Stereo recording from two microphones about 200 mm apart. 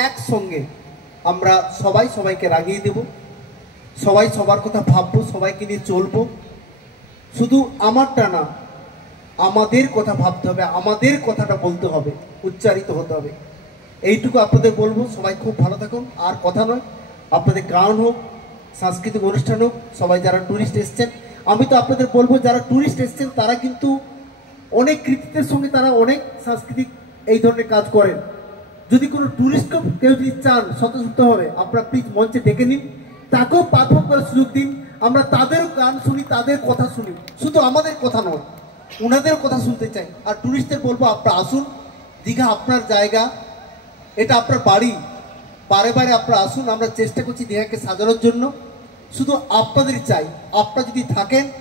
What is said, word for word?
একসঙ্গে আমরা সবাই সবাইকে রাগিয়ে দেব, সবাই সবার কথা ভাববো, সবাইকে নিয়ে চলবো। শুধু আমারটা না, আমাদের কথা ভাবতে হবে, আমাদের কথাটা বলতে হবে, উচ্চারিত হতে হবে। এইটুকু আপনাদের বলবো। সবাই খুব ভালো থাকুন। আর কথা নয়, আপনাদের গান হোক, সাংস্কৃতিক অনুষ্ঠান হোক, সবাই যারা ট্যুরিস্ট এসছেন, আমি তো আপনাদের বলবো যারা ট্যুরিস্ট এসছেন তারা কিন্তু অনেক কৃতিত্বের সঙ্গে তারা অনেক সাংস্কৃতিক এই ধরনের কাজ করেন। যদি কোনো ট্যুরিস্টকে কেউ যদি চান স্বতঃস্ফূর্ত হবে, আপনারা প্লিজ মঞ্চে ডেকে নিন, তাকেও পারফর্ম করার সুযোগ দিন। আমরা তাদের গান শুনি, তাদের কথা শুনি, শুধু আমাদের কথা নয়, ওনাদের কথা শুনতে চাই। আর ট্যুরিস্টদের বলবো আপনারা আসুন, দীঘা আপনার জায়গা, এটা আপনার বাড়ি, বারে বারে আপনারা আসুন। আমরা চেষ্টা করছি দীঘাকে সাজানোর জন্য, শুধু আপনাদের চাই। আপনারা যদি থাকেন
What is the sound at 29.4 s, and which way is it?
Speech, 60° left (ahead or behind).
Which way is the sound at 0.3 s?
55° left (ahead or behind).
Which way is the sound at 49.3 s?
55° left (ahead or behind).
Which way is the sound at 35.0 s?
60° left (ahead or behind).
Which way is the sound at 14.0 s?
55° left (ahead or behind).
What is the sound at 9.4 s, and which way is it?
A man's voice, 55° left (ahead or behind).